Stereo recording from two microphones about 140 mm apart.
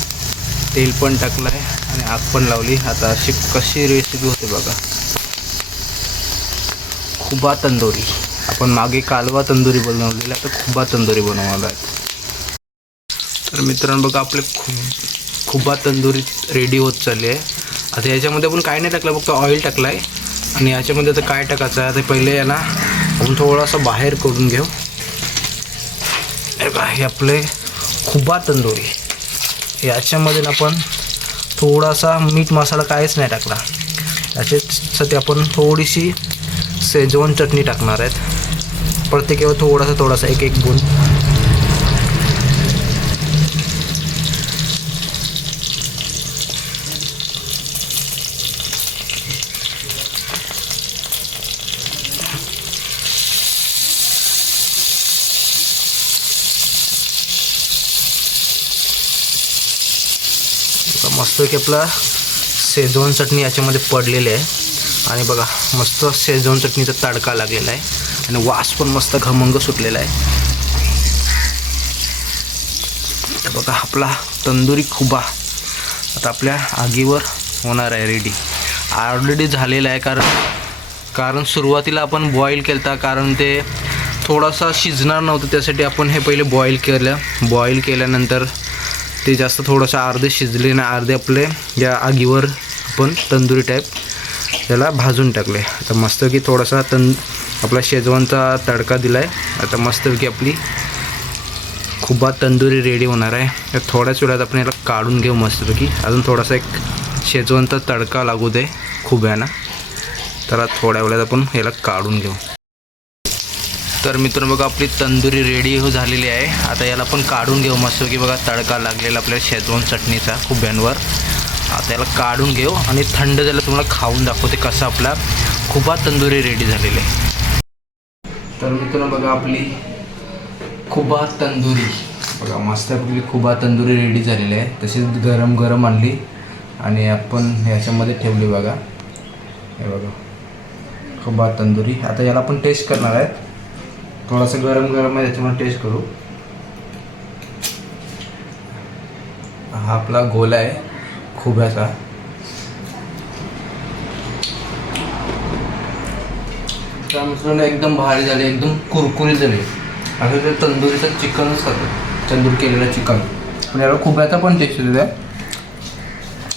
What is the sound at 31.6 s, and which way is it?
Speech, 20° left (ahead or behind).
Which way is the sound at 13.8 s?
10° left (ahead or behind).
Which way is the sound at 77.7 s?
10° left (ahead or behind).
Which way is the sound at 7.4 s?
5° right (ahead or behind).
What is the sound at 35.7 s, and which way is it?
Speech, centre (ahead or behind).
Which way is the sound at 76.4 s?
20° left (ahead or behind).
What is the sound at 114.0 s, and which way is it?
Speech, centre (ahead or behind).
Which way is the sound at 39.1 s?
10° left (ahead or behind).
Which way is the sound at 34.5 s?
10° left (ahead or behind).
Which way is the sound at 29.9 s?
20° left (ahead or behind).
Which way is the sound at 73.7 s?
5° left (ahead or behind).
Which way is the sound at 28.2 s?
35° left (ahead or behind).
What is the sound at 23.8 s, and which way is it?
Speech, 10° left (ahead or behind).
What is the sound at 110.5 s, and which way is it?
Speech, 5° right (ahead or behind).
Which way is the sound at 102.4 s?
5° right (ahead or behind).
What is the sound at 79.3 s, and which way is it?
Speech, centre (ahead or behind).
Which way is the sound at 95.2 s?
5° right (ahead or behind).